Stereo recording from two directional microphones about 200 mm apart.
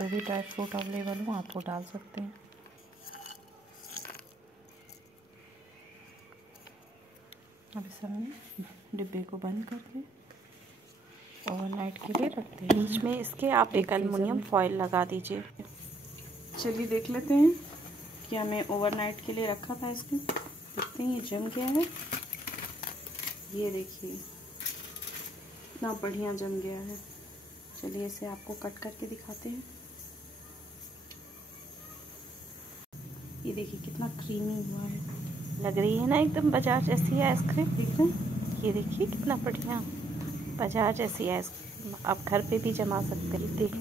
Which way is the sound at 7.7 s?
10° right (ahead or behind).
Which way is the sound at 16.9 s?
10° left (ahead or behind).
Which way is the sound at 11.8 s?
10° right (ahead or behind).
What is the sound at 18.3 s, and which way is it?
Speech, 25° left (ahead or behind).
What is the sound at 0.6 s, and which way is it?
A woman's voice, 20° right (ahead or behind).